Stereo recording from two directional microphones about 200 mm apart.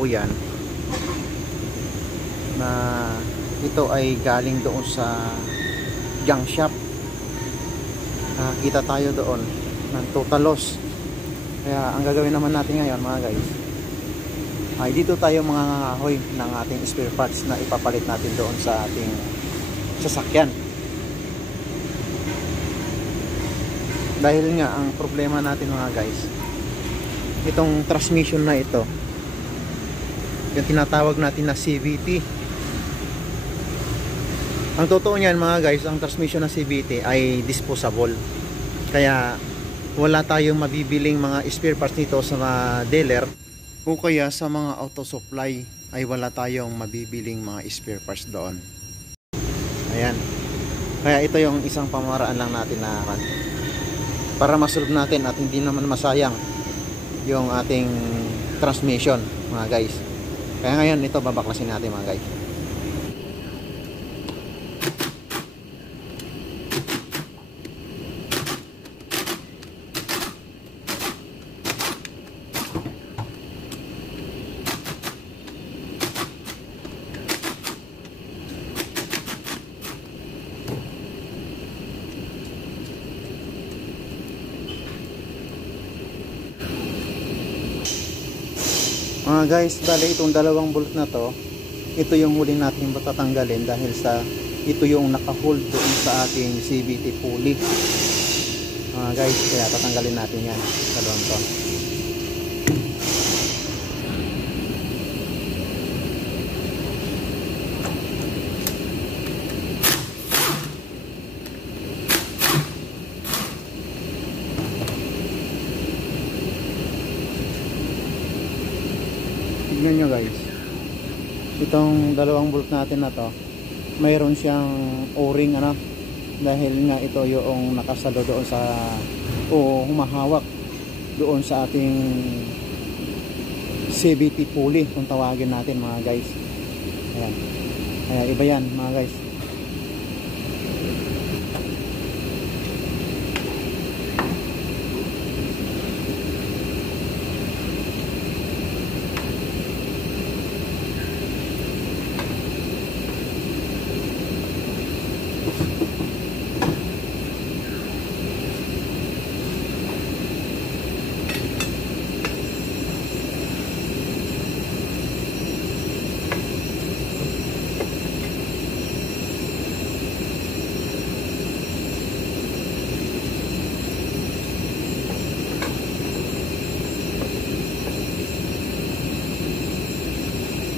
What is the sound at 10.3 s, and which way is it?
Speech, 5° left (ahead or behind).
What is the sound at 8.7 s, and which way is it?
Speech, centre (ahead or behind).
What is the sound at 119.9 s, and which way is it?
Speech, 25° left (ahead or behind).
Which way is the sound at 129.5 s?
25° left (ahead or behind).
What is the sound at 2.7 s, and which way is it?
Speech, 15° right (ahead or behind).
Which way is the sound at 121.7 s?
25° left (ahead or behind).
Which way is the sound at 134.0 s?
30° left (ahead or behind).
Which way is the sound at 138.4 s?
30° left (ahead or behind).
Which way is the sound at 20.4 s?
5° left (ahead or behind).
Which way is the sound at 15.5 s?
5° right (ahead or behind).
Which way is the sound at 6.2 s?
10° right (ahead or behind).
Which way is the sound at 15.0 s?
10° left (ahead or behind).